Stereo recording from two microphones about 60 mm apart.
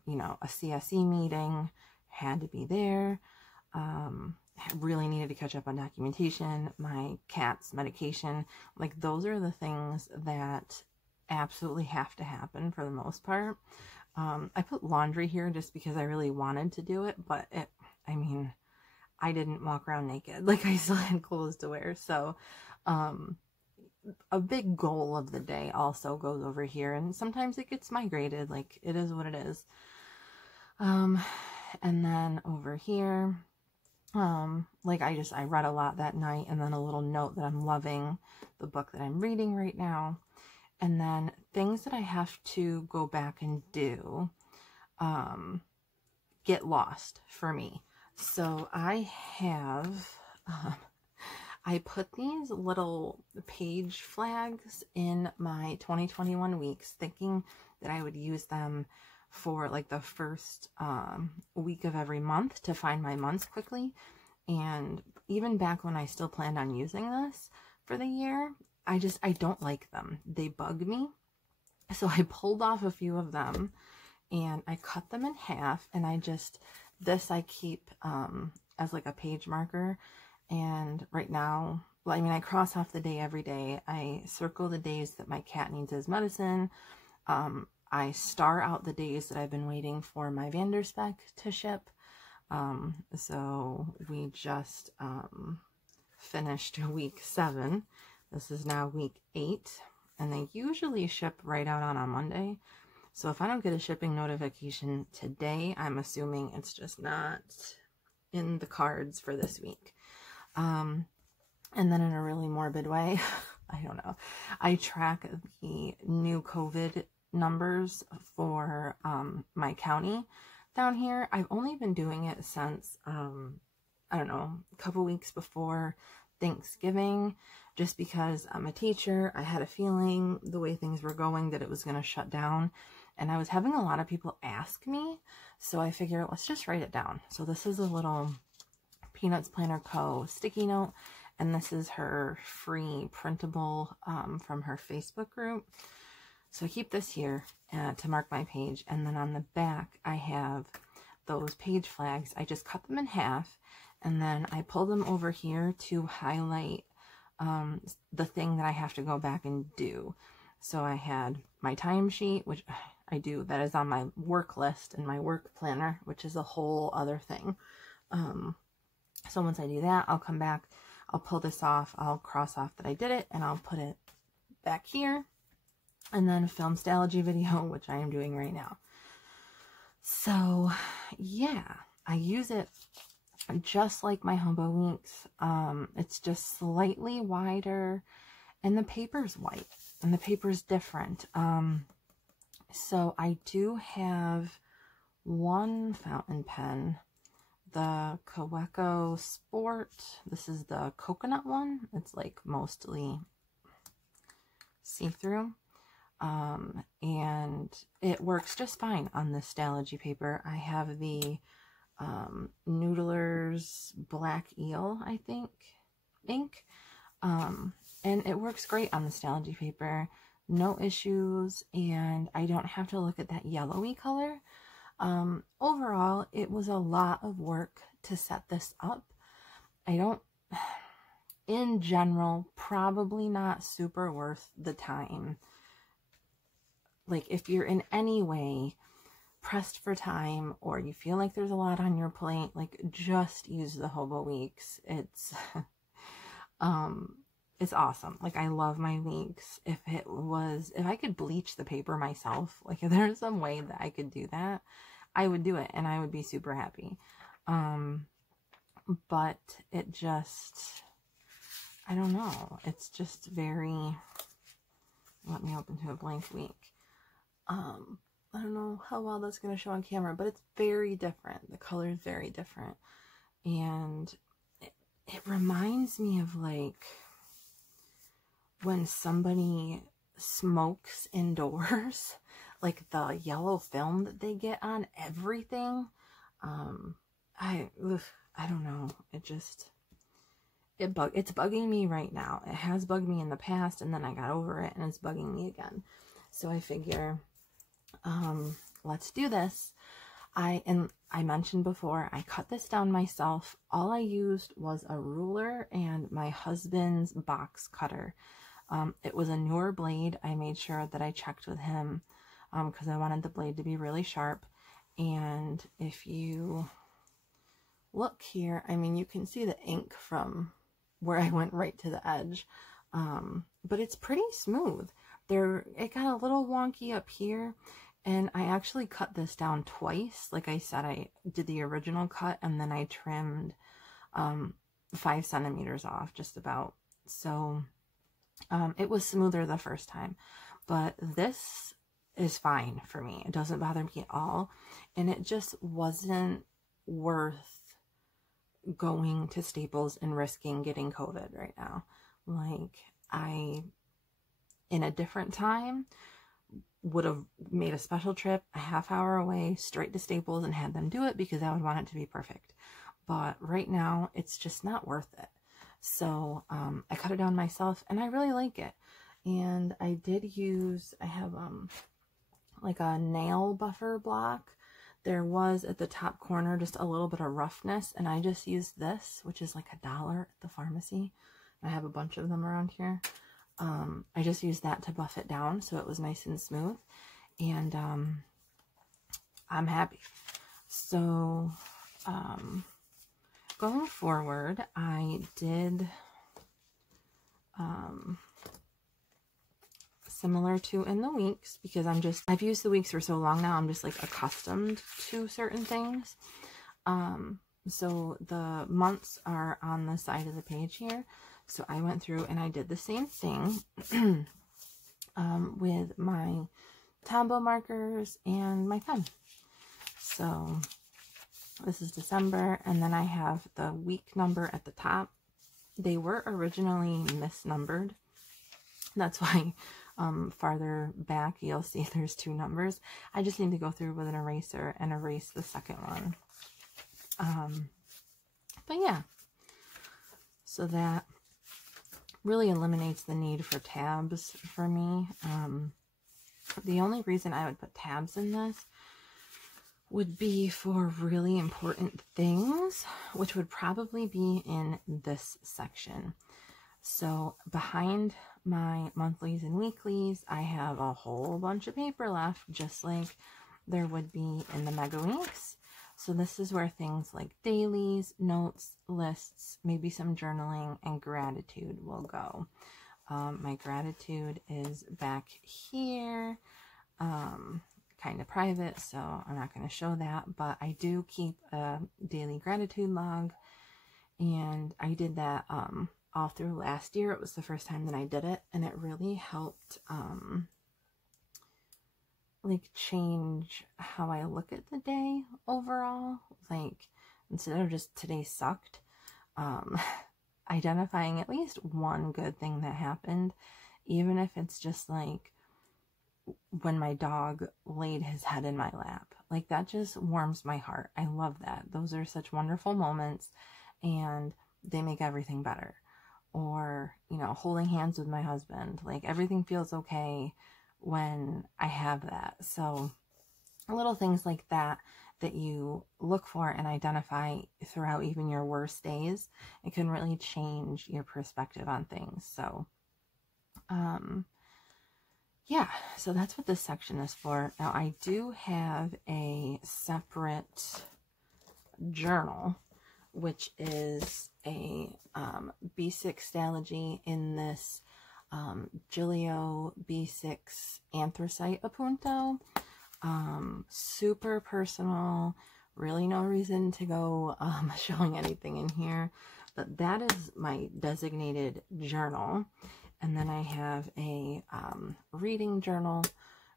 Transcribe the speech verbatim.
you know, a C S E meeting, had to be there. Um, really needed to catch up on documentation, my cat's medication. Like, those are the things that absolutely have to happen for the most part. Um, I put laundry here just because I really wanted to do it, but it, I mean, I didn't walk around naked. Like, I still had clothes to wear. So, um, a big goal of the day also goes over here, and sometimes it gets migrated. Like, it is what it is. Um, and then over here, um, like I just, I read a lot that night, and then a little note that I'm loving the book that I'm reading right now. And then things that I have to go back and do, um, get lost for me. So I have, um, I put these little page flags in my twenty twenty-one weeks, thinking that I would use them for like the first um, week of every month to find my months quickly. And even back when I still planned on using this for the year, I just, I don't like them. They bug me. So I pulled off a few of them and I cut them in half, and I just, this I keep um, as like a page marker. And right now, well, I mean, I cross off the day every day. I circle the days that my cat needs his medicine. Um, I star out the days that I've been waiting for my VanderSpec to ship. Um, so we just um, finished week seven. This is now week eight, and they usually ship right out on a Monday. So if I don't get a shipping notification today, I'm assuming it's just not in the cards for this week. Um, and then in a really morbid way, I don't know, I track the new COVID numbers for, um, my county down here. I've only been doing it since, um, I don't know, a couple weeks before Thanksgiving, just because I'm a teacher. I had a feeling the way things were going that it was going to shut down, and I was having a lot of people ask me. So I figured, let's just write it down. So this is a little Peanuts Planner Co. sticky note, and this is her free printable um, from her Facebook group. So I keep this here uh, to mark my page, and then on the back I have those page flags. I just cut them in half, and then I pull them over here to highlight um, the thing that I have to go back and do. So I had my timesheet, which I do, that is on my work list and my work planner, which is a whole other thing. Um, So once I do that, I'll come back, I'll pull this off, I'll cross off that I did it, and I'll put it back here. And then film Stalogy video, which I am doing right now. So yeah, I use it just like my Humbo Weeks. Um, it's just slightly wider, and the paper's white, and the paper's different. Um, so I do have one fountain pen, the Kaweco Sport. This is the coconut one. It's like mostly see-through. Um, and it works just fine on this Stalogy paper. I have the um, Noodler's Black Eel, I think, ink. Um, and it works great on the Stalogy paper. No issues, and I don't have to look at that yellowy color. Um, overall, it was a lot of work to set this up. I don't, in general, probably not super worth the time. Like, if you're in any way pressed for time, or you feel like there's a lot on your plate, like, just use the Humbo Weeks. It's, um, it's awesome. Like, I love my weeks. If it was, if I could bleach the paper myself, like, if there's some way that I could do that, I would do it, and I would be super happy. Um, but it just, I don't know. It's just very, let me open to a blank week. Um, I don't know how well that's going to show on camera, but it's very different. The color is very different. And it, it reminds me of, like, when somebody smokes indoors, like the yellow film that they get on everything. Um, I, ugh, I don't know. It just, It bug it's bugging me right now. It has bugged me in the past, and then I got over it, and it's bugging me again. So I figure, um, let's do this. I and I mentioned before, I cut this down myself. All I used was a ruler and my husband's box cutter. Um, it was a newer blade. I made sure that I checked with him um, because I wanted the blade to be really sharp. And if you look here, I mean, you can see the ink from where I went right to the edge, um, but it's pretty smooth. There, it got a little wonky up here, and I actually cut this down twice. Like I said, I did the original cut, and then I trimmed um, five centimeters off, just about. So um, it was smoother the first time, but this is fine for me. It doesn't bother me at all, and it just wasn't worth going to Staples and risking getting COVID right now. Like, I, in a different time, would have made a special trip a half hour away straight to Staples and had them do it because I would want it to be perfect. But right now, it's just not worth it. So um, I cut it down myself, and I really like it. And I did use, I have um like a nail buffer block. There was at the top corner just a little bit of roughness, and I just used this, which is like a dollar at the pharmacy. I have a bunch of them around here. Um, I just used that to buff it down so it was nice and smooth, and um, I'm happy. So um, going forward, I did um, similar to in the weeks, because I'm just, I've used the weeks for so long now, I'm just like accustomed to certain things. Um, so the months are on the side of the page here. So I went through and I did the same thing um, with my Tombow markers and my pen. So this is December, and then I have the week number at the top. They were originally misnumbered. That's why um, farther back you'll see there's two numbers. I just need to go through with an eraser and erase the second one. Um, but yeah, so that really eliminates the need for tabs for me. Um, the only reason I would put tabs in this would be for really important things, which would probably be in this section. So behind my monthlies and weeklies, I have a whole bunch of paper left, just like there would be in the Mega Weeks. So this is where things like dailies, notes, lists, maybe some journaling, and gratitude will go. Um, my gratitude is back here, um, kind of private, so I'm not going to show that, but I do keep a daily gratitude log, and I did that um, all through last year. It was the first time that I did it, and it really helped um, like change how I look at the day overall. Like, instead of just today sucked, um, identifying at least one good thing that happened, even if it's just like when my dog laid his head in my lap. Like, that just warms my heart. I love that. Those are such wonderful moments, and they make everything better. Or, you know, holding hands with my husband. Like, everything feels okay when I have that. So little things like that that you look for and identify throughout even your worst days, it can really change your perspective on things. So um yeah, so that's what this section is for. Now, I do have a separate journal, which is a um, B six Stalogy in this um, Gillio B six Anthracite Appunto. Um, super personal, really no reason to go um, showing anything in here, but that is my designated journal. And then I have a um, reading journal,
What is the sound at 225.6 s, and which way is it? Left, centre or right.
Speech, left.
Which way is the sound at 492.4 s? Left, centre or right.
Left.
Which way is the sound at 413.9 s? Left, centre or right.
Left.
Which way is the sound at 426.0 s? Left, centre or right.
Centre.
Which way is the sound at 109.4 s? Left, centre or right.
Left.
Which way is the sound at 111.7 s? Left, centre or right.
Left.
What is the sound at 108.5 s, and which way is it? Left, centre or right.
Speech, centre.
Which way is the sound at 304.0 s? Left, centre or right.
Centre.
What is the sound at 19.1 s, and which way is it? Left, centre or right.
Speech, left.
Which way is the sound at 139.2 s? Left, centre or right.
Left.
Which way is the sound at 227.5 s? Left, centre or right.
Left.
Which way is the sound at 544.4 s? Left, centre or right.
Centre.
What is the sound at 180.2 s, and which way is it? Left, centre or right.
Speech, left.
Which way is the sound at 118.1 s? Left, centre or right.
Left.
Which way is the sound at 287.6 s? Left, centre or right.
Centre.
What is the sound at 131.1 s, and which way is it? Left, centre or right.
Speech, left.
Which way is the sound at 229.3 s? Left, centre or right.
Left.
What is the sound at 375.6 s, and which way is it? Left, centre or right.
Speech, centre.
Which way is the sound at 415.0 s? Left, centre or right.
Left.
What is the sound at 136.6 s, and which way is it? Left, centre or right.
Speech, centre.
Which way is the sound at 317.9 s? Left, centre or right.
Centre.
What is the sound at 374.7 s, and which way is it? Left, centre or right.
Speech, centre.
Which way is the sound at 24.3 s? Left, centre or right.
Left.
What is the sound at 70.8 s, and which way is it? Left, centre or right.
Speech, left.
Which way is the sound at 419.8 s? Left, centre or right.
Left.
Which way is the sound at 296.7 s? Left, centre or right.
Left.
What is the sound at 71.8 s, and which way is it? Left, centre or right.
Speech, centre.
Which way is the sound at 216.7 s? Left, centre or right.
Left.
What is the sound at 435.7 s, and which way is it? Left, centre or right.
Dog, left.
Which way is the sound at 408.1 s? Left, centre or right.
Centre.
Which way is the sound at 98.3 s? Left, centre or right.
Centre.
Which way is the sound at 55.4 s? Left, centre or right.
Left.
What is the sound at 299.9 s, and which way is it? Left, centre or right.
Speech, left.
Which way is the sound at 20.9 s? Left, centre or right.
Left.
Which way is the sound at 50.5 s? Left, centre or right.
Left.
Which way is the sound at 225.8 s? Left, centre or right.
Left.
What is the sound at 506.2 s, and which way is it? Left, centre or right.
Speech, centre.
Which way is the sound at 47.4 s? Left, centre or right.
Centre.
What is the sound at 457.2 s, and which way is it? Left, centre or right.
Speech, left.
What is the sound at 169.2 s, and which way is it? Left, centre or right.
Speech, centre.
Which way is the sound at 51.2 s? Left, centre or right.
Centre.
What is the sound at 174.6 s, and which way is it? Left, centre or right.
Speech, left.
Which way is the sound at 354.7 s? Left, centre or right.
Centre.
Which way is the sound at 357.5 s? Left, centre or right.
Centre.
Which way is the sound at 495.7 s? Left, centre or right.
Left.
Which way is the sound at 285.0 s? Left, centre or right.
Centre.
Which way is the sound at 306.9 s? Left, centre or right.
Left.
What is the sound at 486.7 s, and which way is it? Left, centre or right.
Speech, centre.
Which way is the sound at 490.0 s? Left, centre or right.
Left.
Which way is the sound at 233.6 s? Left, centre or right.
Left.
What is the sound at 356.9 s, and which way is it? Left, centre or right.
Speech, centre.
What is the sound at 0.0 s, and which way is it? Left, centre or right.
Speech, left.